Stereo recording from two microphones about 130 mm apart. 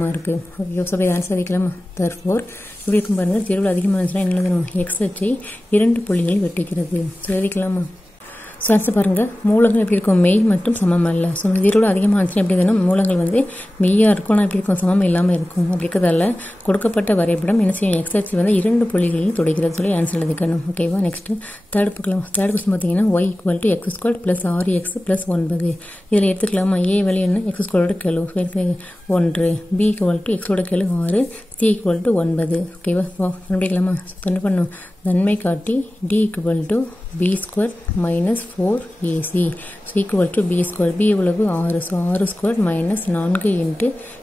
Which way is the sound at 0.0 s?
15° left (ahead or behind).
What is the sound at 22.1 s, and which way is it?
A woman's voice, 15° left (ahead or behind).